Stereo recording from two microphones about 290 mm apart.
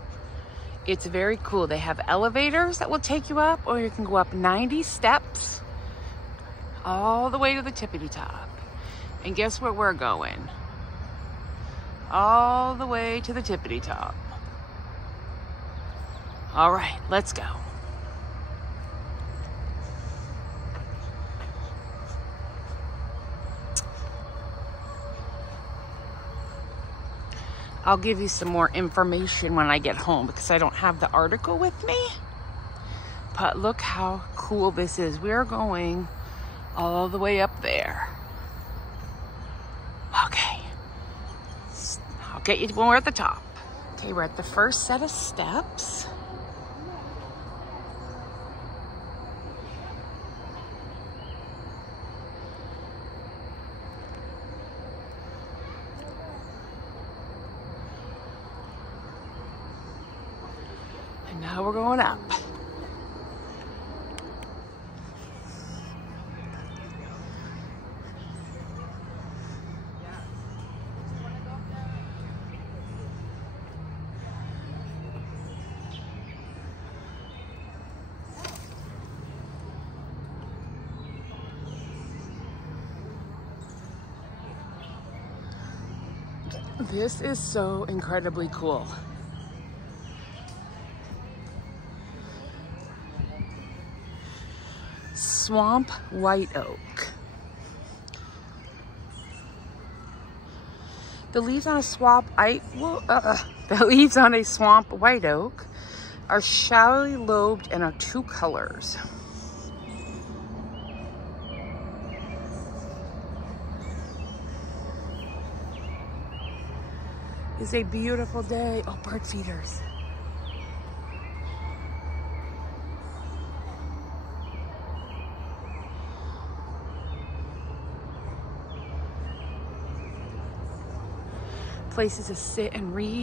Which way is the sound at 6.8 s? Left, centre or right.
Centre.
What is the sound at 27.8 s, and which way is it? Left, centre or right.
Speech, centre.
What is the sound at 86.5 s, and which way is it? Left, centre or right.
Speech, centre.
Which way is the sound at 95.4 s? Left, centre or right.
Centre.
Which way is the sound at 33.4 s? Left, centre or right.
Centre.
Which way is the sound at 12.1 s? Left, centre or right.
Centre.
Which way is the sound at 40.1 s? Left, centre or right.
Centre.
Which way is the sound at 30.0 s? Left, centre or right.
Left.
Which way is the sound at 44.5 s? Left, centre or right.
Centre.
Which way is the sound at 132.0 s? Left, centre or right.
Centre.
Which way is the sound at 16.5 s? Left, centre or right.
Centre.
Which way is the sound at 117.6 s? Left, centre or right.
Centre.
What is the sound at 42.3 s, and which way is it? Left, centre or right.
Speech, centre.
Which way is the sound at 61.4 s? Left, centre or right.
Centre.